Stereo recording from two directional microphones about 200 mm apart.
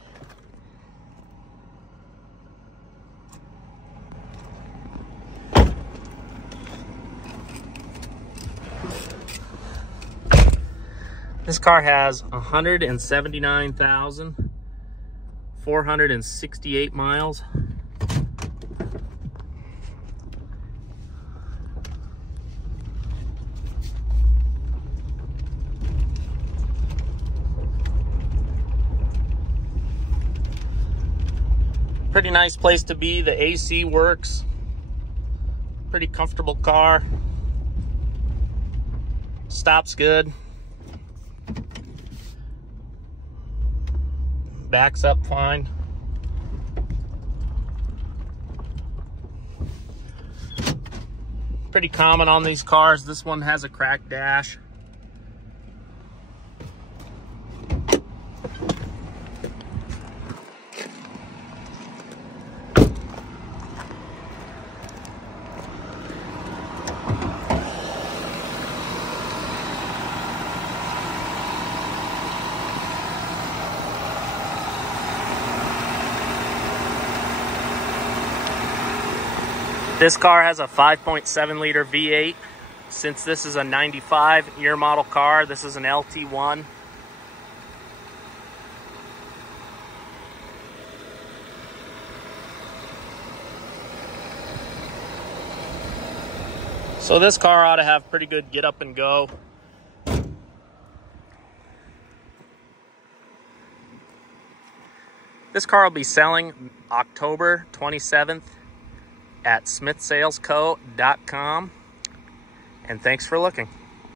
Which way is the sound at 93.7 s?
40° right (ahead or behind).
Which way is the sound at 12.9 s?
Centre (ahead or behind).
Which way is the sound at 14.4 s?
35° left (ahead or behind).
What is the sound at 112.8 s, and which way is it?
Speech, 10° right (ahead or behind).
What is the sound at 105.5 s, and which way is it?
Speech, 15° right (ahead or behind).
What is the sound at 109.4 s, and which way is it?
Speech, 15° right (ahead or behind).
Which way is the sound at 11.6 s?
15° right (ahead or behind).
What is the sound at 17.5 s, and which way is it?
Door, 5° right (ahead or behind).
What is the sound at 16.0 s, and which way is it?
Speech, 20° right (ahead or behind).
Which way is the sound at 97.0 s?
45° right (ahead or behind).